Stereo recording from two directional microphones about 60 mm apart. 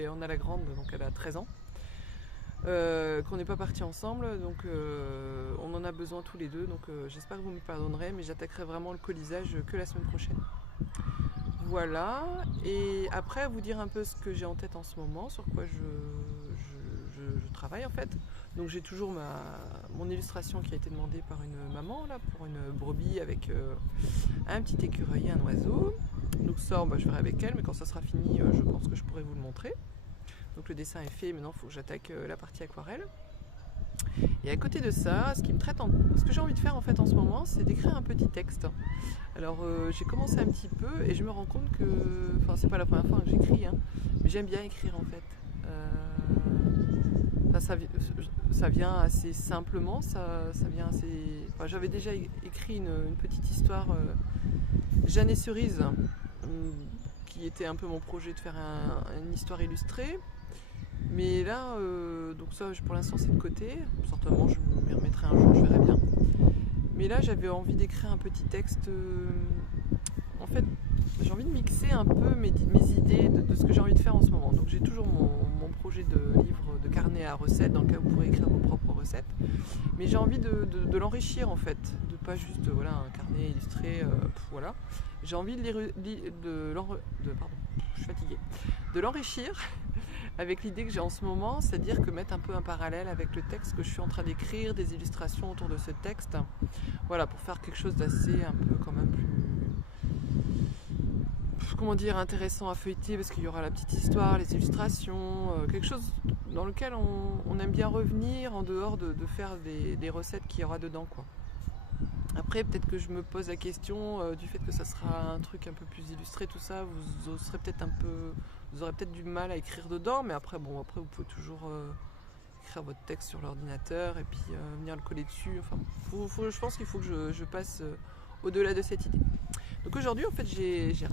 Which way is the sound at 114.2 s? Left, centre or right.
Centre.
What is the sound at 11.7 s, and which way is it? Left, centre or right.
Speech, centre.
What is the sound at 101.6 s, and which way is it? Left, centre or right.
Speech, right.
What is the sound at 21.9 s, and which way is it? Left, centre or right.
Speech, centre.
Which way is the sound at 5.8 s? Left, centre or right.
Right.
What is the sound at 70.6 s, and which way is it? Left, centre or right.
Speech, right.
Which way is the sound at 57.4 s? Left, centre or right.
Centre.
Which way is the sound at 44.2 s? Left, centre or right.
Centre.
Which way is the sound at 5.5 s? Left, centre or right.
Right.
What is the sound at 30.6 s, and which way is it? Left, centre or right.
Speech, centre.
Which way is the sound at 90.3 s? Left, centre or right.
Centre.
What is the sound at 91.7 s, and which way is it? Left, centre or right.
Speech, centre.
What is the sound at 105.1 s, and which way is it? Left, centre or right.
Speech, right.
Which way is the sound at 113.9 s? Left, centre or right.
Right.